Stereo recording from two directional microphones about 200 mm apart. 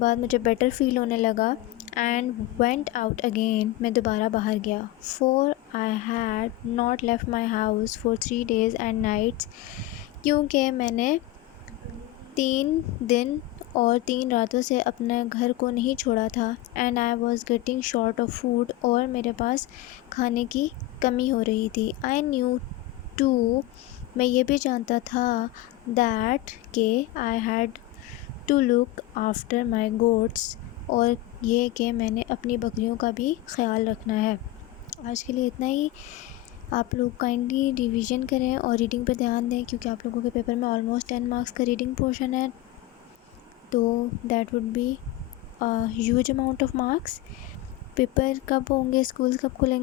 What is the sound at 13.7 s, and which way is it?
Speech, 40° left (ahead or behind).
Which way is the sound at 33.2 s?
40° left (ahead or behind).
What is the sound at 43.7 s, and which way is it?
Speech, 40° left (ahead or behind).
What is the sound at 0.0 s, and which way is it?
Speech, 40° left (ahead or behind).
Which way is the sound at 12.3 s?
40° left (ahead or behind).